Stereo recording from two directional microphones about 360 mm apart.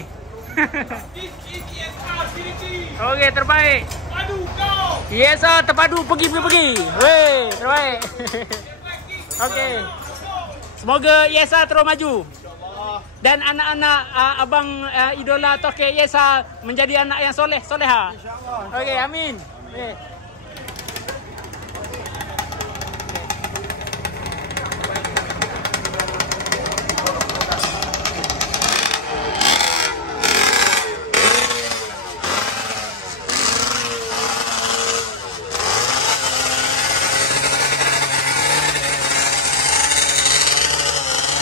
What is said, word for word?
Okey, terbaik. Terpadu kau. Yes, ah, terpadu pergi pergi pergi. Weh, terbaik. Okey. Semoga Yesa terus maju. Dan anak-anak uh, abang uh, idola Tokek Yesa menjadi anak yang soleh, soleha. InsyaAllah. Okey, amin. Okay.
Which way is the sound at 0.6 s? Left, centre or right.
Centre.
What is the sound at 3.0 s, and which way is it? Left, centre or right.
Speech, centre.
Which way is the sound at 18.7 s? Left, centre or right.
Centre.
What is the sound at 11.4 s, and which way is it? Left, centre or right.
A man's voice, left.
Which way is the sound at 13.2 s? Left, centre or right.
Left.